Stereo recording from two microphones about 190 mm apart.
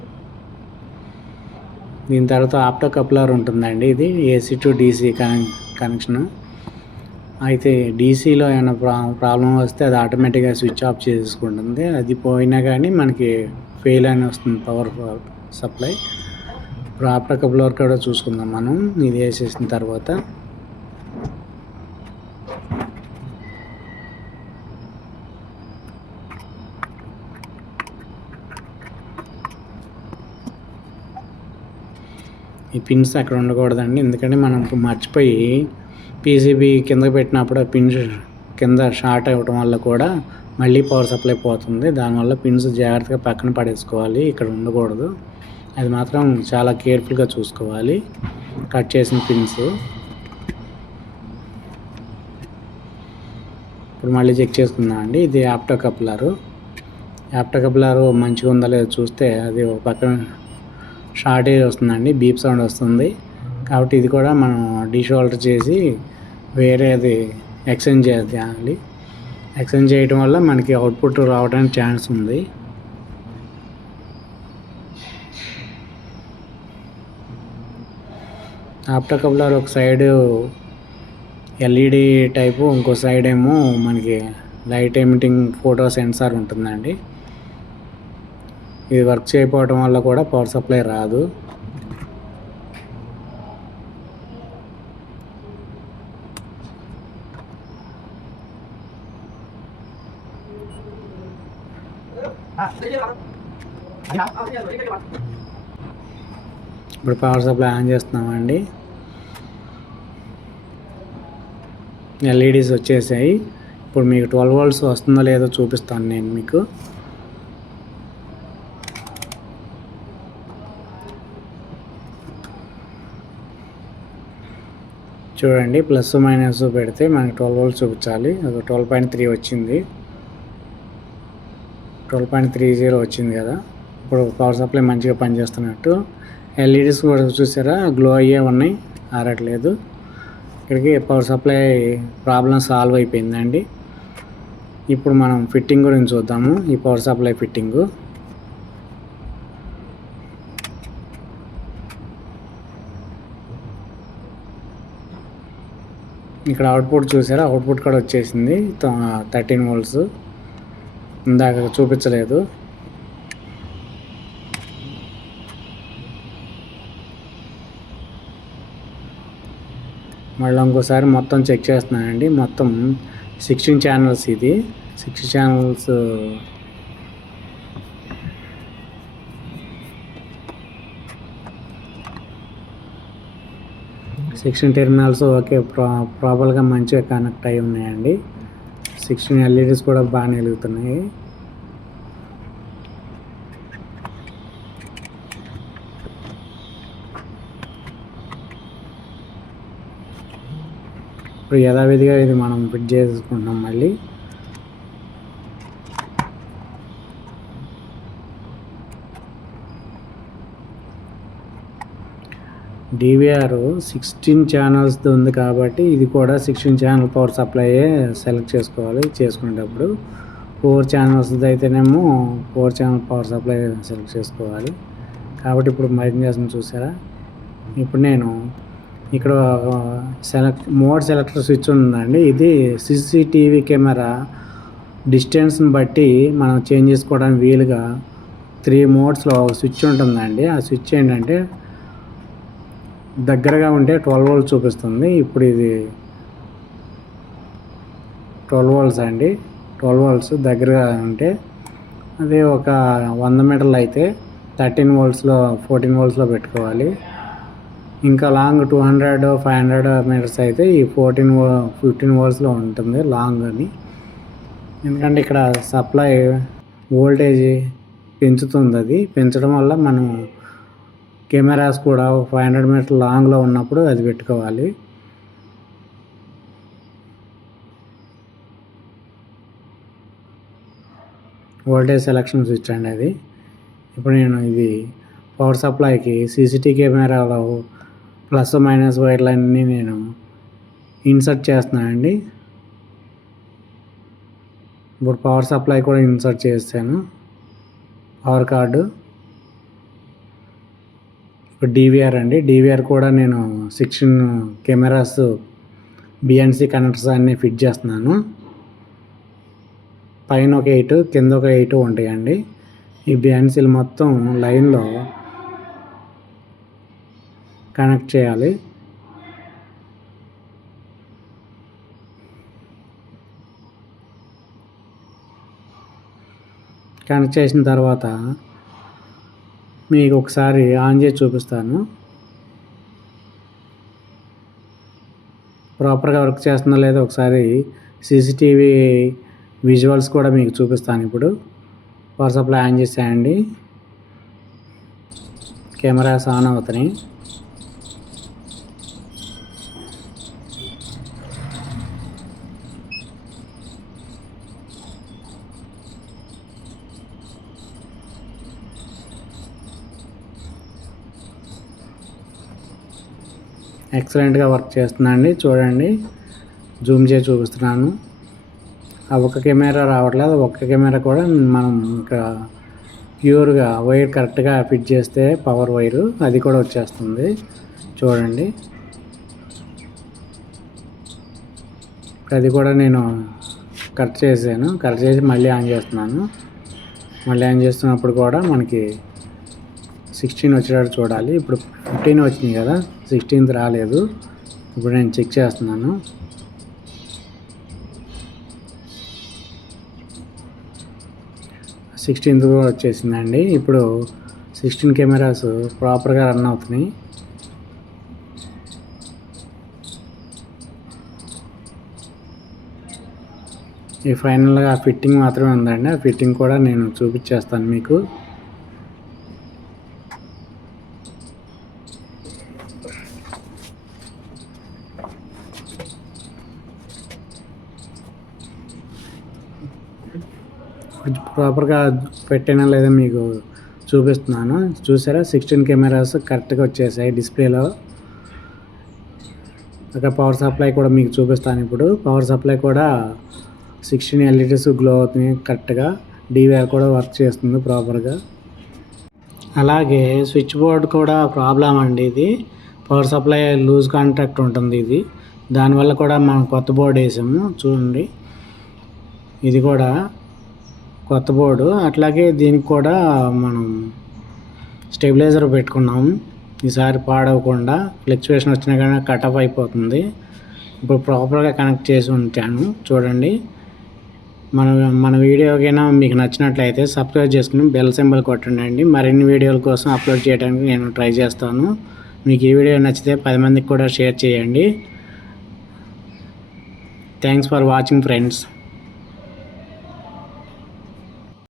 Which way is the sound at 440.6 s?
10° right (ahead or behind).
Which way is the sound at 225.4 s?
10° right (ahead or behind).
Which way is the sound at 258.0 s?
15° right (ahead or behind).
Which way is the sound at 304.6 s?
5° right (ahead or behind).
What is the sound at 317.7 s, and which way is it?
Speech, 10° right (ahead or behind).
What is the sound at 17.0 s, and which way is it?
Speech, 5° left (ahead or behind).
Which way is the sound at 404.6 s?
20° right (ahead or behind).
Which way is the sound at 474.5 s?
5° right (ahead or behind).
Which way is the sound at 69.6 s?
5° left (ahead or behind).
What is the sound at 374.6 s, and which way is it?
Speech, 15° right (ahead or behind).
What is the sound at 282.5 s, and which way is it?
Speech, 15° right (ahead or behind).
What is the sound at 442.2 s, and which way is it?
Speech, centre (ahead or behind).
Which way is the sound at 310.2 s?
15° right (ahead or behind).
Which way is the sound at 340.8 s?
5° right (ahead or behind).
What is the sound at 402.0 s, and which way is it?
Speech, 20° right (ahead or behind).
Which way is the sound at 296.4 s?
20° right (ahead or behind).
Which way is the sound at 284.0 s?
10° right (ahead or behind).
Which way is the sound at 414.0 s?
15° right (ahead or behind).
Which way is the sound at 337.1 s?
5° right (ahead or behind).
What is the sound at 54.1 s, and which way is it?
Speech, 5° left (ahead or behind).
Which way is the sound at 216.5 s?
20° right (ahead or behind).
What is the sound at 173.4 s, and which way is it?
Speech, 10° right (ahead or behind).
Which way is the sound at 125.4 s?
5° right (ahead or behind).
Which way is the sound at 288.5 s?
10° right (ahead or behind).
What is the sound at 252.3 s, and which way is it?
Speech, 15° right (ahead or behind).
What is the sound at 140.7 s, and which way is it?
Speech, 10° right (ahead or behind).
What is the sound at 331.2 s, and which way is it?
Speech, centre (ahead or behind).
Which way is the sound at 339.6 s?
15° right (ahead or behind).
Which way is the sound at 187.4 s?
15° right (ahead or behind).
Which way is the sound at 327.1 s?
Centre (ahead or behind).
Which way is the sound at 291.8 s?
5° right (ahead or behind).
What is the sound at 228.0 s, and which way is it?
A man's voice, 10° right (ahead or behind).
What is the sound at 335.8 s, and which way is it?
Speech, 10° right (ahead or behind).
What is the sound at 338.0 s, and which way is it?
Speech, 20° right (ahead or behind).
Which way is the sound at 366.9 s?
20° right (ahead or behind).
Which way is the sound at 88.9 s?
5° left (ahead or behind).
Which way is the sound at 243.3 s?
10° right (ahead or behind).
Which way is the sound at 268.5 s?
20° right (ahead or behind).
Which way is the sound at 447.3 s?
15° right (ahead or behind).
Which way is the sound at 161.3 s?
10° right (ahead or behind).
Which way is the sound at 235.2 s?
20° right (ahead or behind).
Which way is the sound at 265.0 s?
5° right (ahead or behind).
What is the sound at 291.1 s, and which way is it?
Speech, 15° right (ahead or behind).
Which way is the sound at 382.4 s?
10° right (ahead or behind).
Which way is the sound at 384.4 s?
10° right (ahead or behind).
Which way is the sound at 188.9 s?
25° right (ahead or behind).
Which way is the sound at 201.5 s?
10° right (ahead or behind).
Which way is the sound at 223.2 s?
20° right (ahead or behind).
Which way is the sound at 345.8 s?
15° right (ahead or behind).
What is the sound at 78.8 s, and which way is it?
Speech, 5° left (ahead or behind).